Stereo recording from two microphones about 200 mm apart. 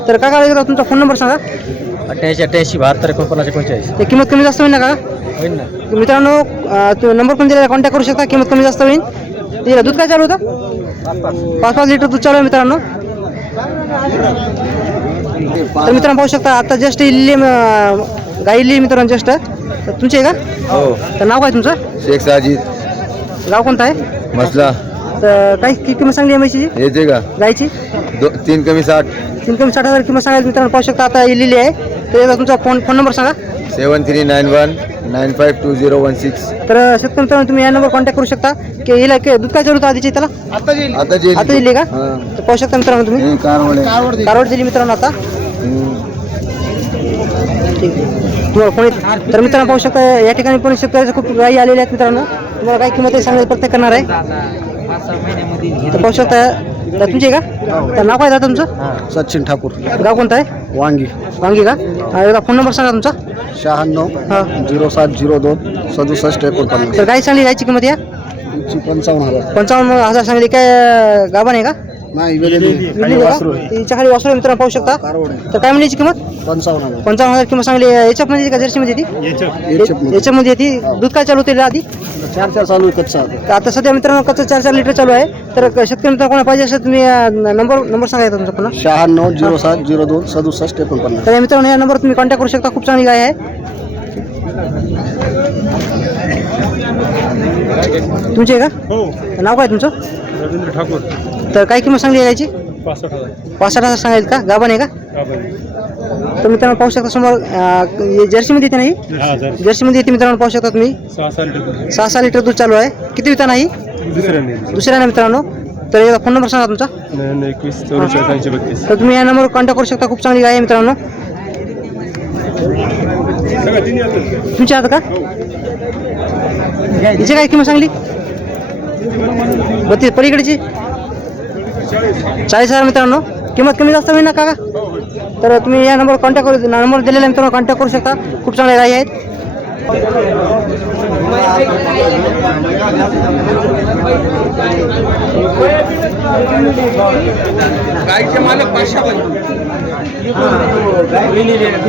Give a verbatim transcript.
तर काका एकदा तुमचा फोन नंबर सांगा. अठ्ठ्याऐंशी अठ्ठ्याऐंशी बहात्तर एकोणपन्नास एकोणचाळीस. ते किंमत कमी जास्त होईल ना का? होईल ना मित्रांनो. तो नंबर पण दिलेला, कॉन्टॅक्ट करू शकता. किंमत कमी जास्त होईल. तिला दूध काय चालू होतं? पाच पाच लिटर दूध चालू आहे मित्रांनो. तर मित्रांनो पाहू शकता आता जस्ट इल्ली गाई इल्ली मित्रांनो जस्ट. तर तुमची आहे का? हो. तर नाव काय तुमचं? शेख साजिद. गाव कोणतं आहे? मसला. तर काही किती किंमत सांगली आहे म्हशीची? येते का गायची? तीन कमी साठ. तीन कमी साठ हजार किंमत सांगायला मित्रांनो पाहू शकता आता इल्लेली आहे. तर तुमचा फोन फोन नंबर सांगा. सेवन three nine one nine five to zero one six. तर शेतकरी मित्रांनो तुम्ही या नंबर कॉन्टॅक्ट करू शकता. की हिला दूध काय चालू होतं आधीची? त्याला आता आता आता दिली का? तर पाहू शकता मित्रांनो तुम्ही कारवड दिली मित्रांनो आता. ठीक तुम्हाला फोन. तर मित्रांनो पाहू शकता या ठिकाणी पण शेतकऱ्याच्या खूप गायी आलेल्या आहेत मित्रांनो. तुम्हाला काय किंमत आहे सांगायला प्रत्येक करणार आहे. तर पाहू शकता तुमची का? तर नाव काय दादा तुमचं? सचिन ठाकूर. गाव कोणतं आहे? वांगी. वांगी का? एकदा फोन नंबर सांगा तुमचा. शहाण्णव हां झिरो सात झिरो दोन सदुसष्ट एकोणपन्नास. तर गाई सांगली गायची किंमत या पंचावन्न हजार. पंचावन्न हजार सांगली. काय गाभण आहे का? नाही तिच्या खाली वासरू मित्रांनो पाहू शकता. तर काय म्हणजे किंमत? पंचावन्न हजार. पंचावन्न हजार किंमत सांगली. याच्या मध्ये का जर्सी मध्ये ती? याच्यामध्ये ती. दूध काय चालू होते आधी? चार चार चालू कच्चा. आता सध्या मित्रांनो कच्चा चार चार लिटर चालू आहे. तर शेतकरी मित्रांनो कोणा पाहिजे असेल तुम्ही नंबर नंबर सांगायचा तुमचा पुन्हा. शहाण्णव झिरो सात झिरो दोन सदुसष्ट एकोणपन्नास. तर मित्रांनो या नंबर तुम्ही कॉन्टॅक्ट करू शकता. खूप चांगली गाय आहे. तुमची आहे का? हो. नाव काय तुमचं? रवींद्र ठाकूर. तर काय किंमत सांगली यायची? पासष्ट हजार. पासष्ट हजार सांगायचं का? गाभण आहे का? तर मित्रांनो पाहू शकता समोर जर्सीमध्ये येते नाही? जर्सीमध्ये येते मित्रांनो पाहू शकता तुम्ही. सहा सहा लिटर दूध चालू आहे. किती विता नाही? दुसऱ्याने दुसऱ्याने मित्रांनो. तर याचा फोन नंबर सांगा तुमचा. एकवीस चौवेचाळीस ऐंशी बत्तीस. तर तुम्ही या नंबरवर कॉन्टॅक्ट करू शकता. खूप चांगली गाय आहे मित्रांनो. तुमची आता का? हिची काय किंमत सांगली? बत्तीस. पलीकडची चाळीस हजार मित्रांनो. किंमत कमी जास्त होईल ना काका? तर तुम्ही या नंबरवर कॉन्टॅक्ट करू. नंबर दिलेला मित्रांनो कॉन्टॅक्ट करू शकता. खूप चांगल्या गाई आहेत. गाईचे मालक पाचशे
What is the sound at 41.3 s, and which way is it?
Speech, 5° left (ahead or behind).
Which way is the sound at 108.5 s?
10° left (ahead or behind).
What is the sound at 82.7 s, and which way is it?
Speech, 25° left (ahead or behind).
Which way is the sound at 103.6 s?
Centre (ahead or behind).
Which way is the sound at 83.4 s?
5° left (ahead or behind).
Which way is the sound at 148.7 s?
55° right (ahead or behind).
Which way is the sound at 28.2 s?
Centre (ahead or behind).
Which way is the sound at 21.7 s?
5° left (ahead or behind).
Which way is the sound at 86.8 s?
5° left (ahead or behind).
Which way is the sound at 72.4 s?
25° left (ahead or behind).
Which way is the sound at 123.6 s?
50° left (ahead or behind).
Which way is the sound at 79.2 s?
45° left (ahead or behind).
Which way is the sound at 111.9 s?
Centre (ahead or behind).